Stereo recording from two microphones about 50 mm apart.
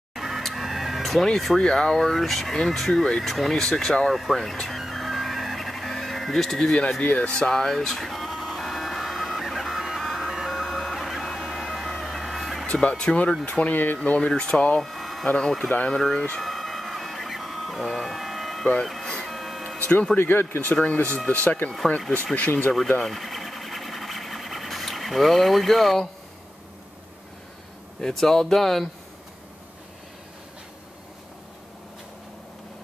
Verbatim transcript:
twenty-three hours into a twenty-six hour print. Just to give you an idea of size, it's about two hundred twenty-eight millimeters tall. I don't know what the diameter is, uh, but it's doing pretty good considering this is the second print this machine's ever done. Well, there we go. It's all done.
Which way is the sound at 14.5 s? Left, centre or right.
Left.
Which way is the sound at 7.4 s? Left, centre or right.
Centre.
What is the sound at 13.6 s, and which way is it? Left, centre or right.
Speech, left.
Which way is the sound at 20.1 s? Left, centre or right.
Left.